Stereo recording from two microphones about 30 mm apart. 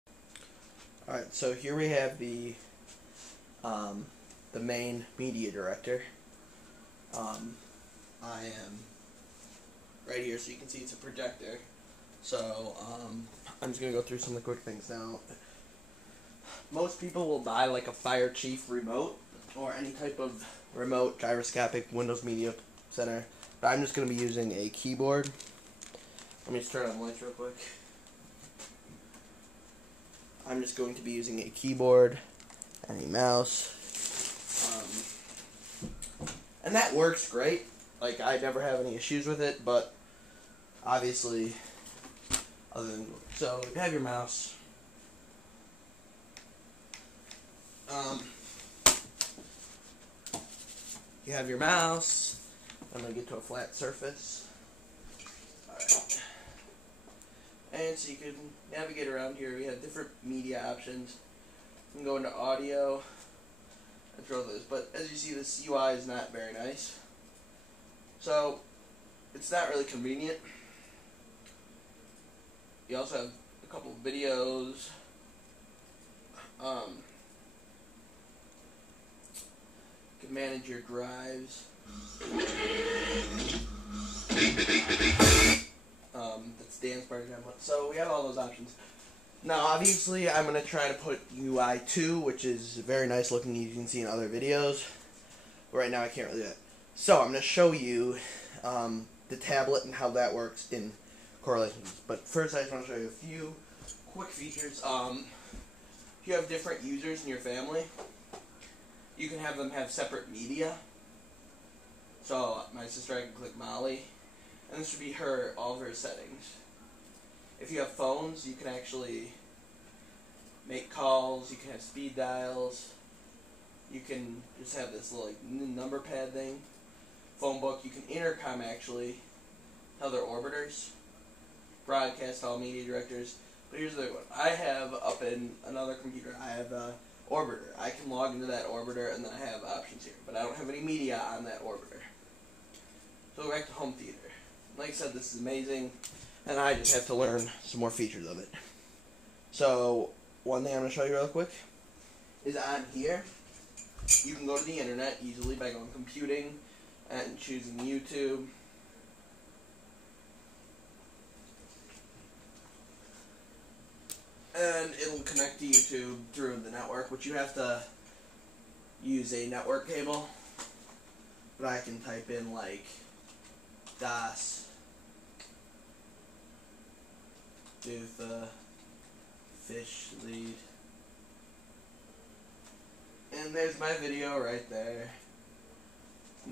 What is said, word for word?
Alright, so here we have the um, the main media director. Um, I am right here, so you can see it's a projector. So um, I'm just going to go through some of the quick things now. Most people will buy like a Fire Chief remote or any type of remote gyroscopic Windows Media Center, but I'm just going to be using a keyboard. Let me just turn on the lights real quick. I'm just going to be using a keyboard and a mouse, um, and that works great. Like, I never have any issues with it, but obviously, other than so, you have your mouse. Um, you have your mouse. I'm gonna get to a flat surface. Alright. And so you can navigate around here. We have different media options. You can go into audio and throw this, but as you see, this U I is not very nice. So it's not really convenient. You also have a couple of videos. Um, you can manage your drives. Um, that's dance party time. So we have all those options. Now, obviously, I'm going to try to put U I two, which is very nice looking, you can see in other videos. But right now, I can't really do that. So I'm going to show you um, the tablet and how that works in correlations. But first, I just want to show you a few quick features. Um, if you have different users in your family, you can have them have separate media. So my sister, I can click Molly, and this would be her, all of her settings. If you have phones, you can actually make calls, you can have speed dials, you can just have this little like, number pad thing, phone book, you can intercom actually, other orbiters, broadcast all media directors. But here's the other one. I have up in another computer, I have a orbiter. I can log into that orbiter and then I have options here, but I don't have any media on that orbiter. So back to home theater. Like I said, this is amazing, and I just have to learn some more features of it. So one thing I'm going to show you real quick is on here, you can go to the internet easily by going computing and choosing YouTube. And it'll connect to YouTube through the network, which you have to use a network cable. But I can type in like DOS Dutha Fish Lead, and there's my video right there.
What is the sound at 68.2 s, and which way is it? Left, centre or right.
Speech, centre.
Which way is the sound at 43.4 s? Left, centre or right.
Left.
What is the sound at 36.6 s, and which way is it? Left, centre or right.
Speech, right.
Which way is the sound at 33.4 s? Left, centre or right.
Right.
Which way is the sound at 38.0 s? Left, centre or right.
Right.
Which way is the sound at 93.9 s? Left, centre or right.
Centre.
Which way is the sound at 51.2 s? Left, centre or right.
Left.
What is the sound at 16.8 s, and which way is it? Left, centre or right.
Speech, left.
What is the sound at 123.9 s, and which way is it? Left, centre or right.
Speech, centre.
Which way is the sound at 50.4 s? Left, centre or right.
Left.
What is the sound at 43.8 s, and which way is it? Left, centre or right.
Speech, left.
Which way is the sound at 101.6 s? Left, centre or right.
Centre.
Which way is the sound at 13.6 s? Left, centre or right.
Right.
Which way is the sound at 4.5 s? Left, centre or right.
Right.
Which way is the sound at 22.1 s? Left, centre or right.
Right.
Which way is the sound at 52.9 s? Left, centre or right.
Left.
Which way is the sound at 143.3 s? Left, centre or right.
Centre.